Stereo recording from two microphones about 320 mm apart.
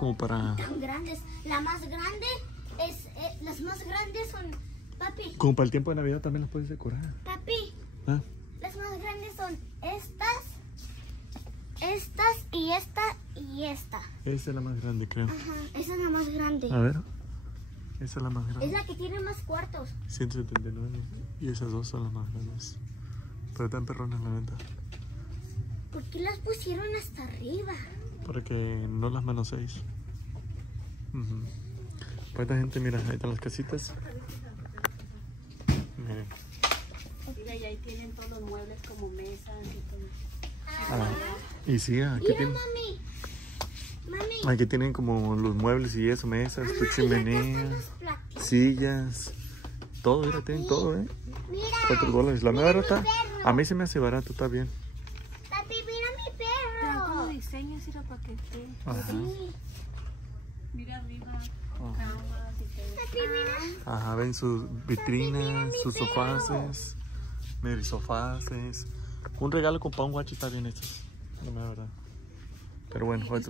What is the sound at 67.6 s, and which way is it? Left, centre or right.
Speech, centre.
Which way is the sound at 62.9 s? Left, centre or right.
Left.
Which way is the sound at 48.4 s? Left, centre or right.
Centre.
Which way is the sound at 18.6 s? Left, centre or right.
Left.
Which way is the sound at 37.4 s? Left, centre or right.
Left.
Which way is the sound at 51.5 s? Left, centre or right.
Left.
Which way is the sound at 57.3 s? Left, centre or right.
Left.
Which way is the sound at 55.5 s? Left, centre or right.
Left.